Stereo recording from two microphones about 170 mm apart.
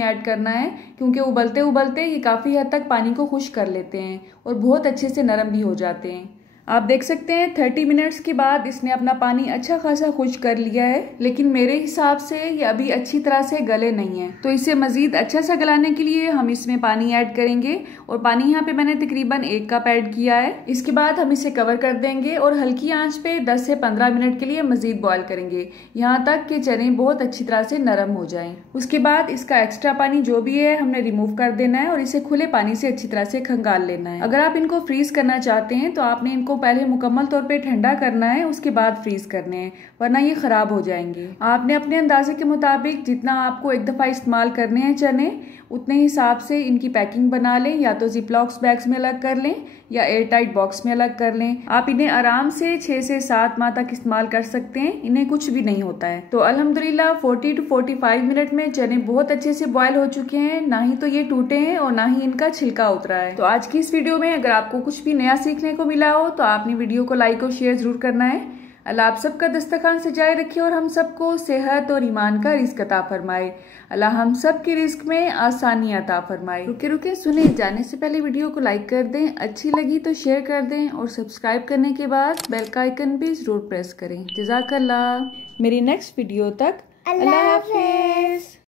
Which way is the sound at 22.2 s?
20° left (ahead or behind).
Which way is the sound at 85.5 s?
60° left (ahead or behind).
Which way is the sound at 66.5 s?
10° left (ahead or behind).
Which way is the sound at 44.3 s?
15° left (ahead or behind).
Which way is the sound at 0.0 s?
20° left (ahead or behind).